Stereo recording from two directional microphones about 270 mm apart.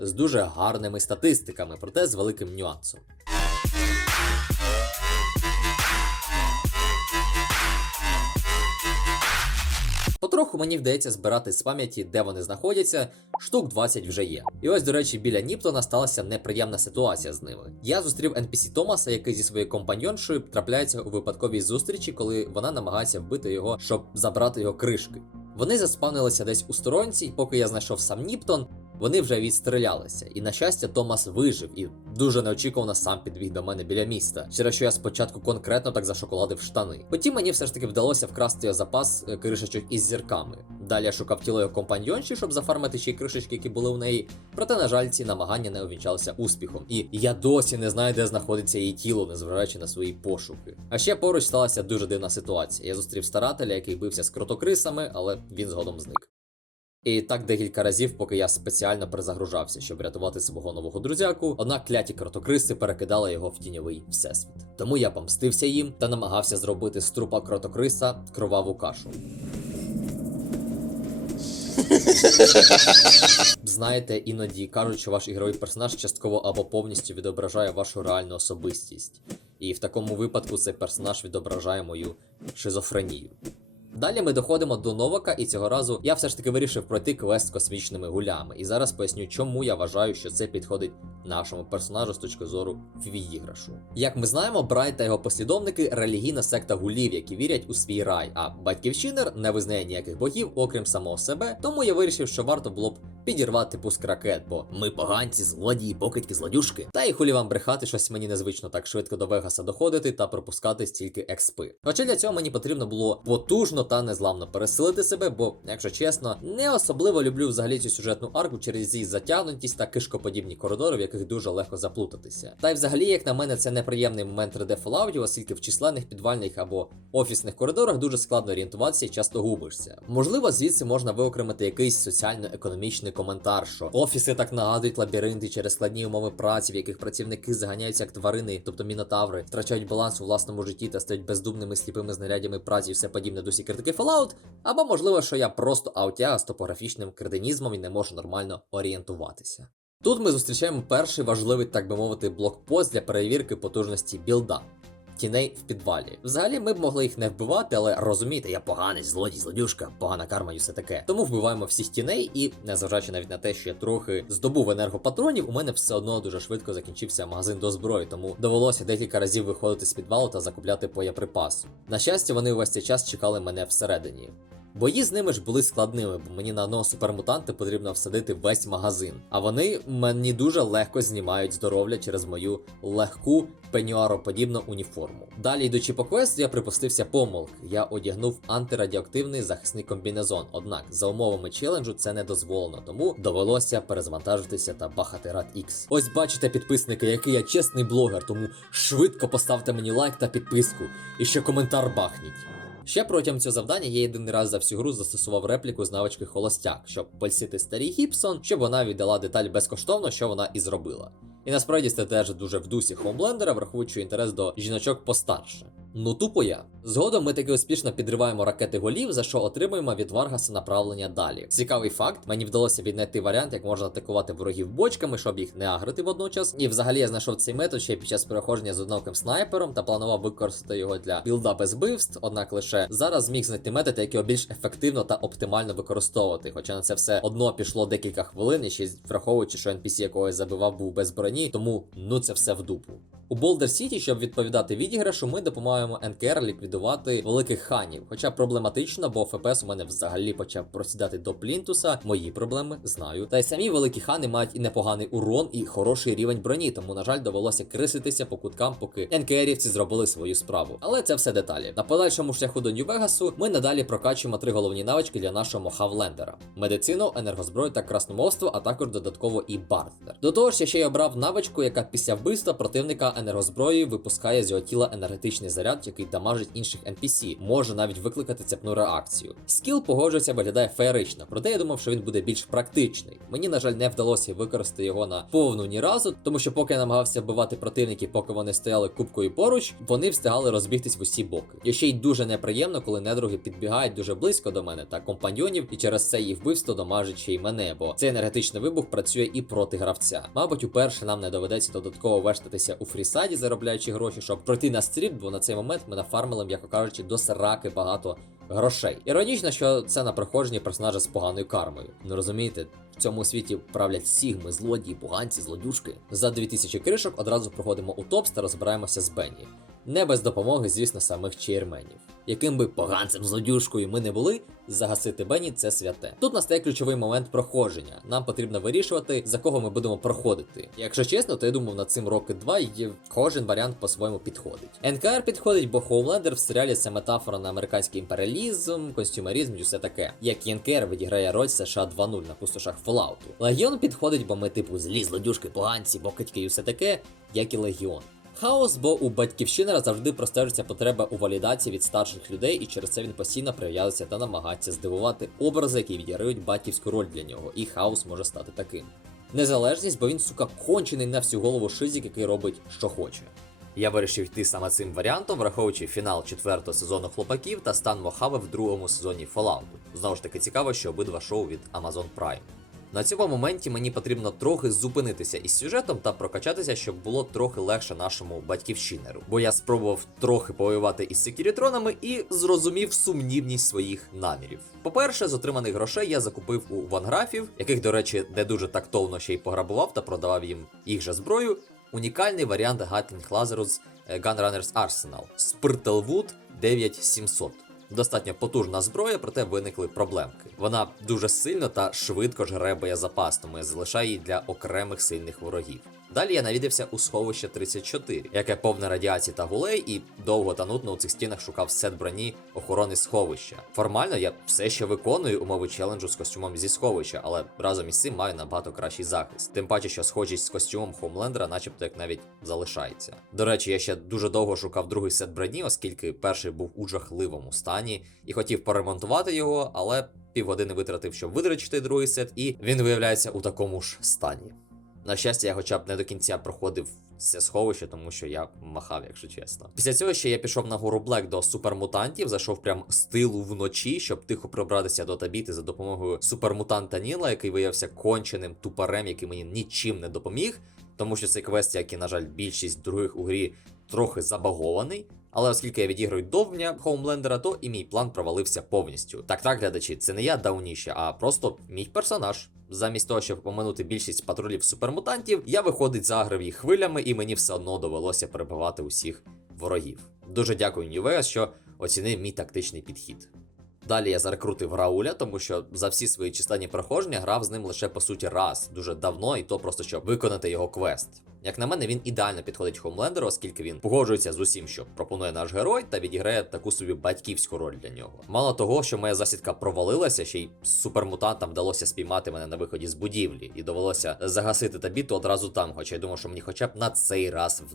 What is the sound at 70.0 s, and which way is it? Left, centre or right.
Music, centre.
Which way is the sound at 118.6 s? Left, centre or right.
Centre.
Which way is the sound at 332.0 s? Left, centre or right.
Centre.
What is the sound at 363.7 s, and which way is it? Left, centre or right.
Speech, centre.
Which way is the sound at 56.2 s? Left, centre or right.
Centre.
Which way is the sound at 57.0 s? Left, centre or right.
Centre.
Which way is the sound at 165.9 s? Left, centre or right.
Centre.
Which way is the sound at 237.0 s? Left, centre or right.
Centre.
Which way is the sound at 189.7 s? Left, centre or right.
Centre.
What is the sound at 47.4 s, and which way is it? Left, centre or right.
Speech, centre.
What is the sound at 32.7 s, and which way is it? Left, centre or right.
Speech, right.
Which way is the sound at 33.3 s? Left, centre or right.
Centre.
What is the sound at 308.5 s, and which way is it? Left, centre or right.
Speech, centre.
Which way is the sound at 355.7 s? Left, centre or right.
Centre.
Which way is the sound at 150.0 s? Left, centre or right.
Centre.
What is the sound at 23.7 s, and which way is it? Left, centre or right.
Speech, centre.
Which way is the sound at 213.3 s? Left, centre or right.
Centre.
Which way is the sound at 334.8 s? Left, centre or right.
Centre.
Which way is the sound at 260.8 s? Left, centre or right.
Centre.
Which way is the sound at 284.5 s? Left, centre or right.
Centre.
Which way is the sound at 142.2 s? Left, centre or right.
Centre.